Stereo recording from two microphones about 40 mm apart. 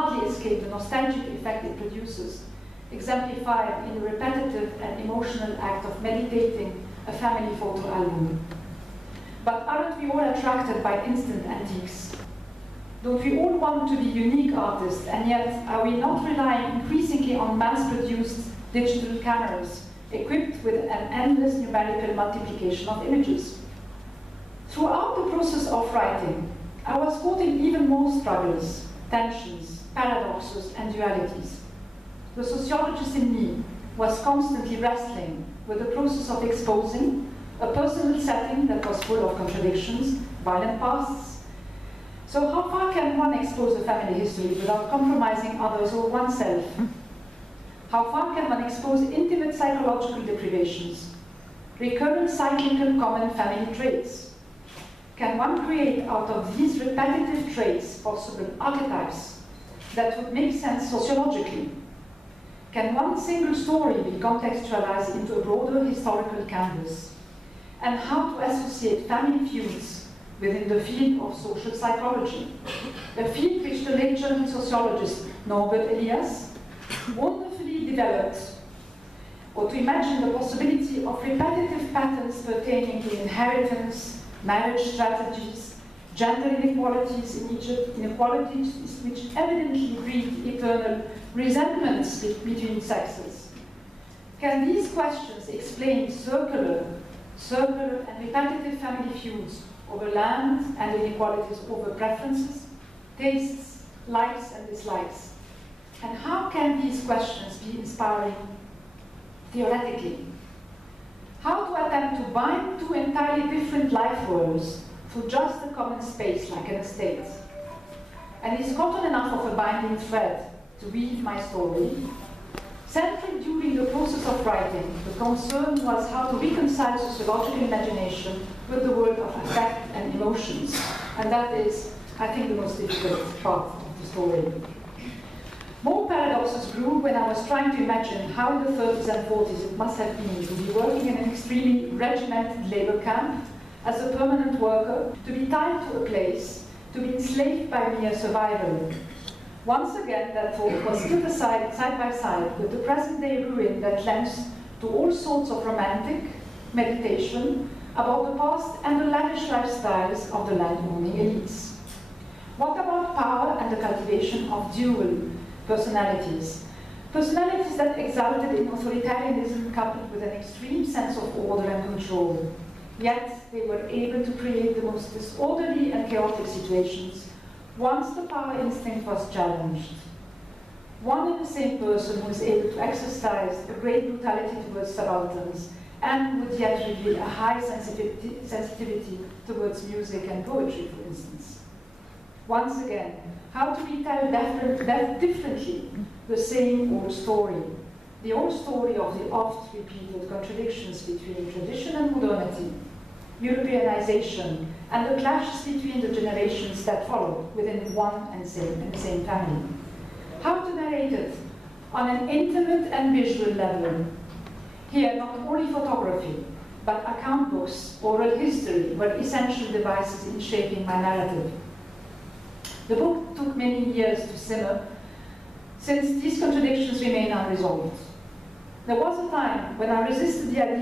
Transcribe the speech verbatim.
hardly escape the nostalgic effect it produces, exemplified in the repetitive and emotional act of meditating a family photo album. But aren't we all attracted by instant antiques? Don't we all want to be unique artists, and yet are we not relying increasingly on mass-produced digital cameras equipped with an endless numerical multiplication of images? Throughout the process of writing, I was caught in even more struggles, tensions, paradoxes, and dualities. The sociologist in me was constantly wrestling with the process of exposing a personal setting that was full of contradictions, violent pasts. So how far can one expose a family history without compromising others or oneself? How far can one expose intimate psychological deprivations, recurrent cyclical common family traits? Can one create out of these repetitive traits possible archetypes that would make sense sociologically? Can one single story be contextualized into a broader historical canvas? And how to associate family feuds within the field of social psychology, a field which the late German sociologist Norbert Elias wonderfully developed, or to imagine the possibility of repetitive patterns pertaining to inheritance, marriage strategies, gender inequalities in Egypt, inequalities which evidently breed eternal resentments between sexes. Can these questions explain circular, circular and repetitive family feuds over land and inequalities over preferences, tastes, likes and dislikes? And how can these questions be inspiring theoretically? How to attempt to bind two entirely different life worlds through just a common space like an estate? And is cotton enough of a binding thread to weave my story? Central during the process of writing, the concern was how to reconcile sociological imagination with the world of affect and emotions. And that is, I think, the most difficult part of the story. More paradoxes grew when I was trying to imagine how in the thirties and forties it must have been to be working in an extremely regimented labor camp as a permanent worker, to be tied to a place, to be enslaved by mere survival. Once again, that thought was stood aside side by side with the present-day ruin that lends to all sorts of romantic meditation about the past and the lavish lifestyles of the land-owning elites. What about power and the cultivation of dual personalities? Personalities that exulted in authoritarianism coupled with an extreme sense of order and control. Yet they were able to create the most disorderly and chaotic situations once the power instinct was challenged. One and the same person who is able to exercise a great brutality towards subalterns and would yet reveal a high sensitivity, sensitivity towards music and poetry, for instance. Once again, how to retell different, differently the same old story, the old story of the oft-repeated contradictions between tradition and modernity, Europeanization, and the clashes between the generations that followed within one and same, and same family. How to narrate it on an intimate and visual level. Here, not only photography, but account books, oral history were essential devices in shaping my narrative. The book took many years to simmer, since these contradictions remain unresolved. There was a time when I resisted the idea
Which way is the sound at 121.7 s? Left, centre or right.
Left.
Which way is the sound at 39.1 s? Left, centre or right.
Centre.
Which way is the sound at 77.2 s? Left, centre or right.
Centre.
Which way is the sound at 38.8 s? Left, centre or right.
Centre.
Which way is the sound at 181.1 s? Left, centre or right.
Centre.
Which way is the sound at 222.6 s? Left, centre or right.
Centre.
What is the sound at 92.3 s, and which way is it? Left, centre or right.
A woman's voice, centre.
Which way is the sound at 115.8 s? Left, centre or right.
Centre.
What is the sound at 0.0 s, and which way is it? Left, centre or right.
A woman's voice, centre.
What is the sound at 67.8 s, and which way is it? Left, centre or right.
A woman's voice, centre.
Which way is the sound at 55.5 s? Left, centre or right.
Centre.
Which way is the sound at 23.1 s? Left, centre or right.
Centre.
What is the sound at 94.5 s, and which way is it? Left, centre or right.
A woman's voice, centre.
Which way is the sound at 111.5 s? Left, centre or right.
Centre.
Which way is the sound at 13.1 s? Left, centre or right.
Centre.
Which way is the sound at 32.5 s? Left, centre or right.
Centre.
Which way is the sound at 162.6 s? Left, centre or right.
Centre.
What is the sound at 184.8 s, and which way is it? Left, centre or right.
A woman's voice, centre.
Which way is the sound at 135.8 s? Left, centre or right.
Centre.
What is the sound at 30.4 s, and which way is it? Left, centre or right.
A woman's voice, centre.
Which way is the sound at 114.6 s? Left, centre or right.
Centre.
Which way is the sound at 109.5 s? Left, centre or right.
Centre.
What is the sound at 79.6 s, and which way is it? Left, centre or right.
A woman's voice, centre.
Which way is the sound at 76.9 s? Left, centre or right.
Centre.